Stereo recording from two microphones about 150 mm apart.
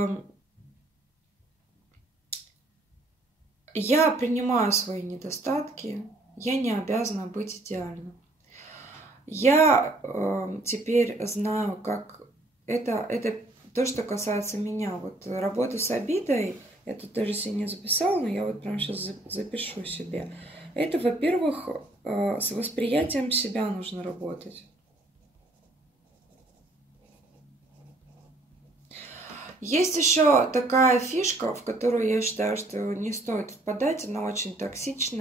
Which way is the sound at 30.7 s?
50° right (ahead or behind).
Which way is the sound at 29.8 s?
20° left (ahead or behind).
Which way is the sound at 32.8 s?
55° right (ahead or behind).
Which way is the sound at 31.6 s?
20° left (ahead or behind).